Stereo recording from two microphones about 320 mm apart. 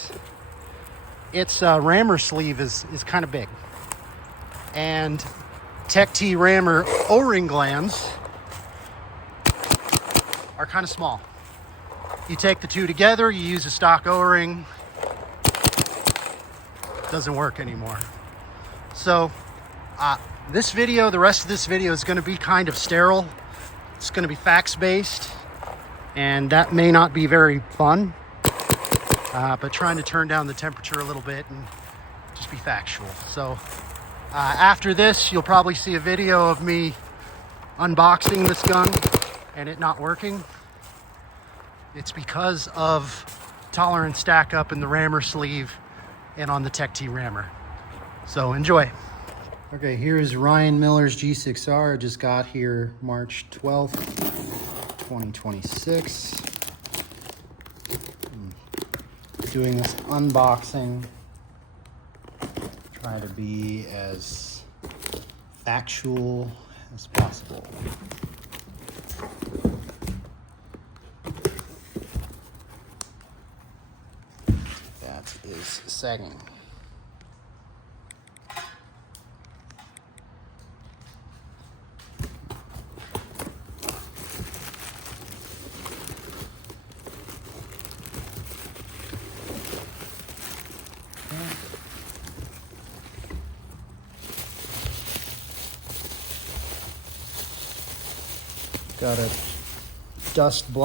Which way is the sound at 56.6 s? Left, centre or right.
Centre.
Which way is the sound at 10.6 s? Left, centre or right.
Centre.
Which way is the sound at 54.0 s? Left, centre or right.
Centre.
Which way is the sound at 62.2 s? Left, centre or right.
Centre.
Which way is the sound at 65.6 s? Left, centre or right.
Centre.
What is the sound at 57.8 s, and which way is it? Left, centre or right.
Tearing, centre.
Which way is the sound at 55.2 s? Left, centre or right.
Right.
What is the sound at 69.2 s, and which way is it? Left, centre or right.
Clip-clop, centre.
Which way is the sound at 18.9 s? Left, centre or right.
Centre.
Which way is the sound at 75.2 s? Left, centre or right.
Centre.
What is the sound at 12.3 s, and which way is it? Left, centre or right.
Speech, centre.